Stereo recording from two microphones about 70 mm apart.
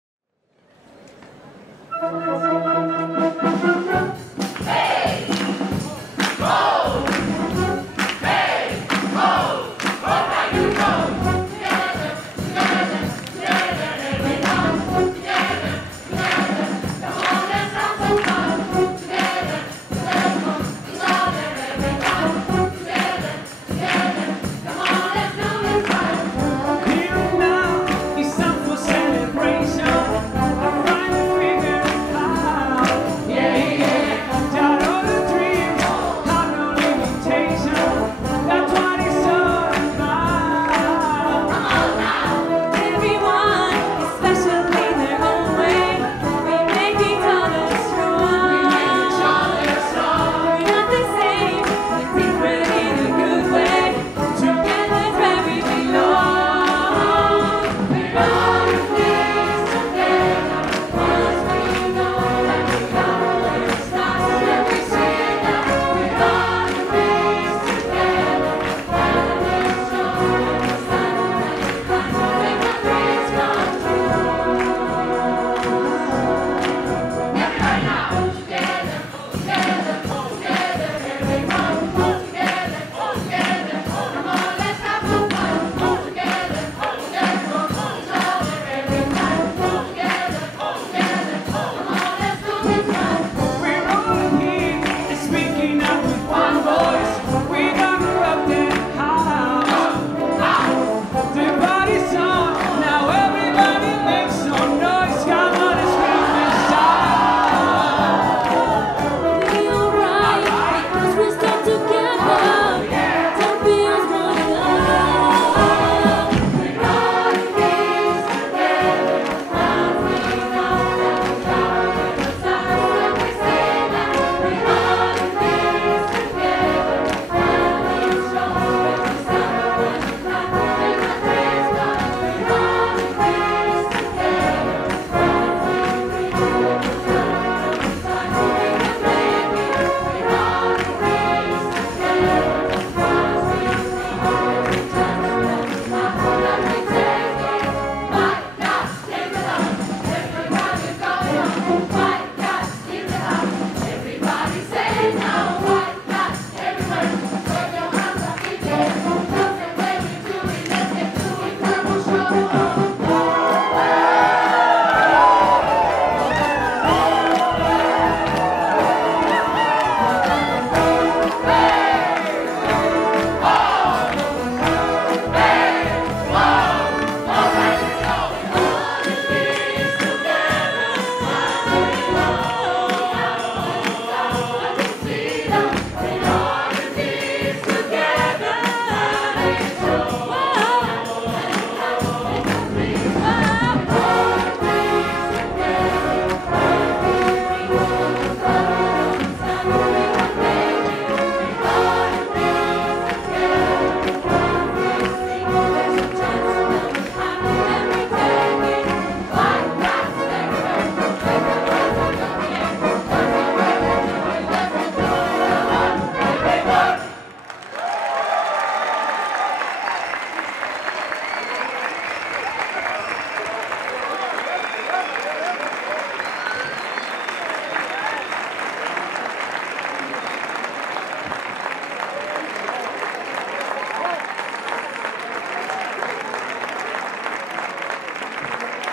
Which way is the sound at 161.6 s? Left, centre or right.
Centre.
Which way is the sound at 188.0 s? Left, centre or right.
Centre.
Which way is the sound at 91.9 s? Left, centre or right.
Centre.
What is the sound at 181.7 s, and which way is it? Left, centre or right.
Music, centre.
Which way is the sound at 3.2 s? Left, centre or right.
Right.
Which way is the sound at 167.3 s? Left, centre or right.
Centre.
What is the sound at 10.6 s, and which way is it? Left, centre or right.
Music, centre.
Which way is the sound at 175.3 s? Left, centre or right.
Centre.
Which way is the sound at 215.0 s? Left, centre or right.
Centre.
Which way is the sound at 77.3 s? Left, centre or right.
Centre.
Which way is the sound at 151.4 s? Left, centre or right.
Centre.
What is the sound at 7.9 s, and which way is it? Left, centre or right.
Crowd, centre.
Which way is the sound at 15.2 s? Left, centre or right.
Centre.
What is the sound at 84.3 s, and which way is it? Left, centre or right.
Music, centre.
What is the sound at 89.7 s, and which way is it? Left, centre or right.
Music, centre.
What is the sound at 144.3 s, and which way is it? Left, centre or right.
Music, centre.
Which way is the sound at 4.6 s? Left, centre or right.
Centre.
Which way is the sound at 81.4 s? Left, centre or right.
Centre.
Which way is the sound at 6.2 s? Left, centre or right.
Centre.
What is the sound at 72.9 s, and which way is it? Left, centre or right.
Music, centre.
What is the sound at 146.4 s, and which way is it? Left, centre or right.
Music, centre.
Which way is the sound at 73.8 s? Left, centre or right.
Right.